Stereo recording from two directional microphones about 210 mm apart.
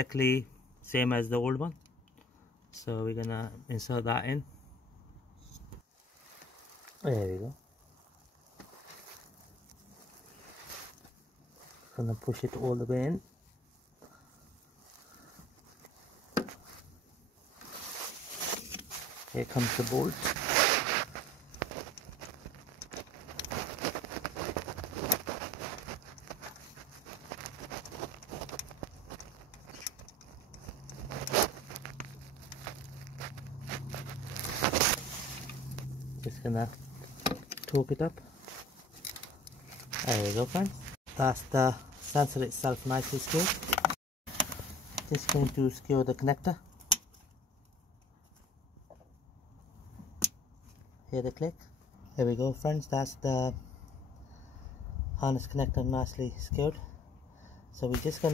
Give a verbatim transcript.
exactly same as the old one, so we're gonna insert that in. There we go. Gonna push it all the way in. Here comes the bolt. Just gonna torque it up. There you go, friends. That's the sensor itself nicely secured. Just going to secure the connector. Hear the click. There we go, friends. That's the harness connector nicely secured. So we're just gonna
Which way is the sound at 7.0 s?
Centre (ahead or behind).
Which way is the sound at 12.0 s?
5° right (ahead or behind).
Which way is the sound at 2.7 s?
15° left (ahead or behind).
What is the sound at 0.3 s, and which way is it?
Speech, 10° left (ahead or behind).